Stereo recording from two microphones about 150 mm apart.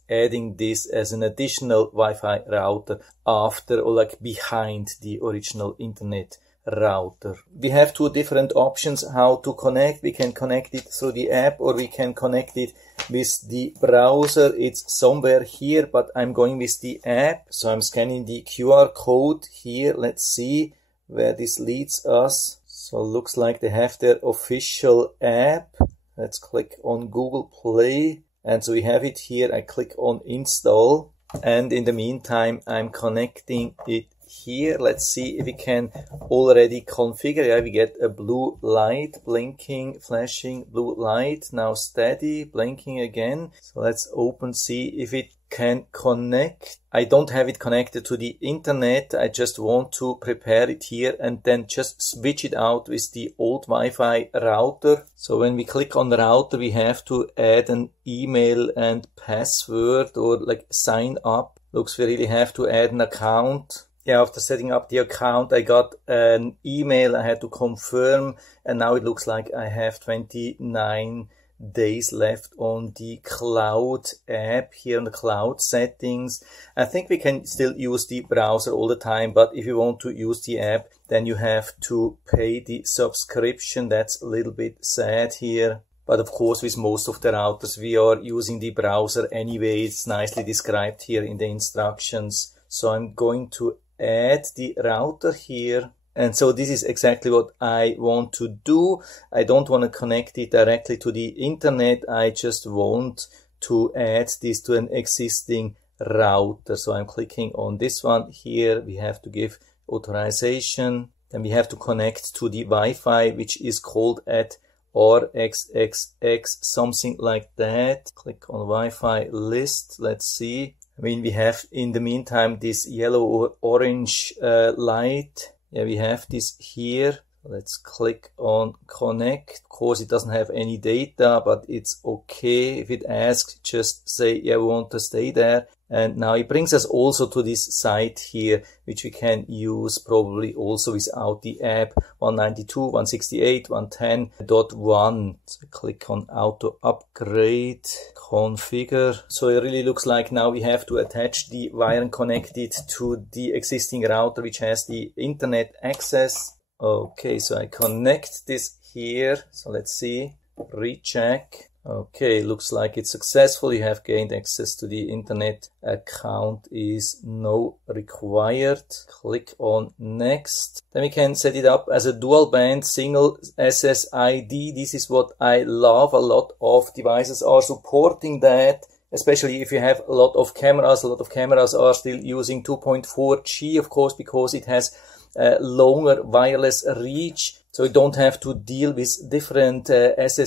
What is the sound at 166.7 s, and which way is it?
Speech, 25° left (ahead or behind).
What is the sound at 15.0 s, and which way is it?
Speech, 25° right (ahead or behind).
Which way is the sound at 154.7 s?
Centre (ahead or behind).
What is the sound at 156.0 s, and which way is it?
Speech, 20° right (ahead or behind).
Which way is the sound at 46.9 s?
Centre (ahead or behind).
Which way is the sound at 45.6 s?
20° left (ahead or behind).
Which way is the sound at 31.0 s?
Centre (ahead or behind).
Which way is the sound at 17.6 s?
25° right (ahead or behind).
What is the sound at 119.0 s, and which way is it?
Speech, 30° left (ahead or behind).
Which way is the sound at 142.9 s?
30° left (ahead or behind).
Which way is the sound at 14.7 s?
Centre (ahead or behind).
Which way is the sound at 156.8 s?
35° left (ahead or behind).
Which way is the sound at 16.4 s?
Centre (ahead or behind).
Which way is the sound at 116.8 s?
45° left (ahead or behind).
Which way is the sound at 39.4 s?
Centre (ahead or behind).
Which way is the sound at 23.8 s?
25° right (ahead or behind).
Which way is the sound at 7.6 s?
20° right (ahead or behind).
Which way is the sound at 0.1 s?
Centre (ahead or behind).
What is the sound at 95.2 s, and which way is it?
Speech, 25° left (ahead or behind).